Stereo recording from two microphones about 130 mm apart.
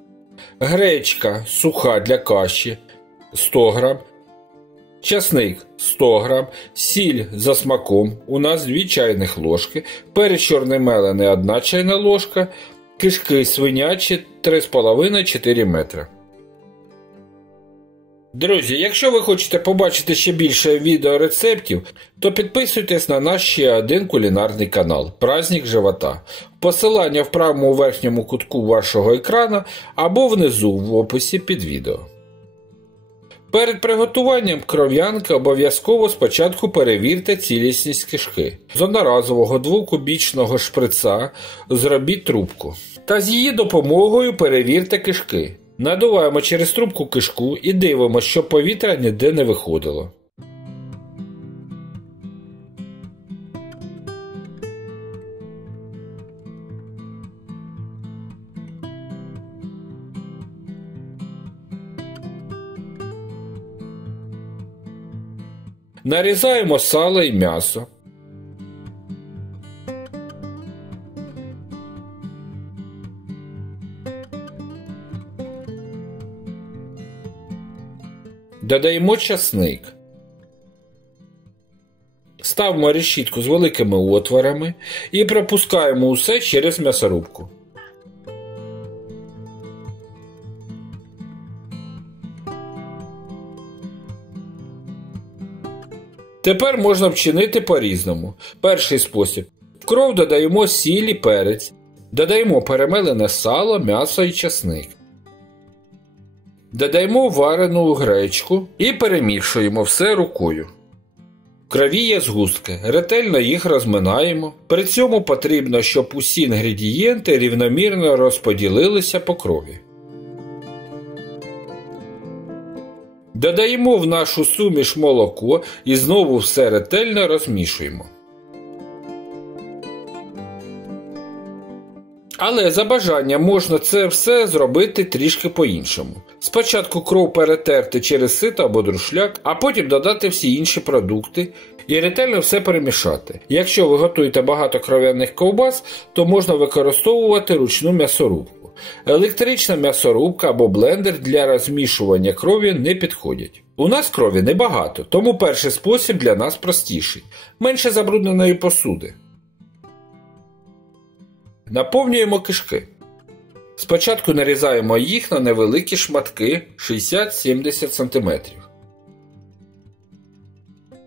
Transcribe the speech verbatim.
Гречка суха для каші сто грам. Часник сто грам. Сіль за смаком у нас дві чайних ложки. Перець чорний мелений одна чайна ложка. Кишки свинячі три з половиною - чотири метри. Друзі, якщо ви хочете побачити ще більше відеорецептів, то підписуйтесь на наш ще один кулінарний канал «Праздник живота». Посилання в правому верхньому кутку вашого екрану або внизу в описі під відео. Перед приготуванням кров'янки обов'язково спочатку перевірте цілісність кишки. З одноразового двокубічного шприца зробіть трубку. Та з її допомогою перевірте кишки. Надуваємо через трубку кишку і дивимося, щоб повітря ніде не виходило. Нарізаємо сало і м'ясо. Додаємо часник. Ставимо решітку з великими отворами і пропускаємо усе через м'ясорубку. Тепер можна вчинити по-різному. Перший спосіб. В кров додаємо сіль і перець. Додаємо перемелене сало, м'ясо і часник. Додаємо варену гречку і перемішуємо все рукою. В крові є згустки, ретельно їх розминаємо. При цьому потрібно, щоб усі інгредієнти рівномірно розподілилися по крові. Додаємо в нашу суміш молоко і знову все ретельно розмішуємо. Але за бажанням можна це все зробити трішки по-іншому. Спочатку кров перетерти через сито або друшляк, а потім додати всі інші продукти і ретельно все перемішати. Якщо ви готуєте багато кров'яних ковбас, то можна використовувати ручну м'ясорубку. Електрична м'ясорубка або блендер для розмішування крові не підходять. У нас крові небагато, тому перший спосіб для нас простіший. Менше забрудненої посуди. Наповнюємо кишки. Спочатку нарізаємо їх на невеликі шматки шістдесят - сімдесят сантиметрів.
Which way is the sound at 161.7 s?
35° left (ahead or behind).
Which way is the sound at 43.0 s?
30° left (ahead or behind).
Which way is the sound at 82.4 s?
35° left (ahead or behind).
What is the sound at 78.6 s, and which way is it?
Speech, 35° left (ahead or behind).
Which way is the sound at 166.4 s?
5° right (ahead or behind).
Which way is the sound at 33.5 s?
40° left (ahead or behind).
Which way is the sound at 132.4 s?
45° left (ahead or behind).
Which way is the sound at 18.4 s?
40° left (ahead or behind).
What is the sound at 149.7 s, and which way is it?
Speech, 35° left (ahead or behind).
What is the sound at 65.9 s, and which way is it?
Speech, 35° left (ahead or behind).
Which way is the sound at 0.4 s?
35° left (ahead or behind).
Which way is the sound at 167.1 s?
35° left (ahead or behind).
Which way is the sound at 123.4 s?
50° left (ahead or behind).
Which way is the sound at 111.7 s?
45° left (ahead or behind).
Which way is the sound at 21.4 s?
40° left (ahead or behind).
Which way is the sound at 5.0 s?
35° left (ahead or behind).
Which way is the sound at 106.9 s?
45° left (ahead or behind).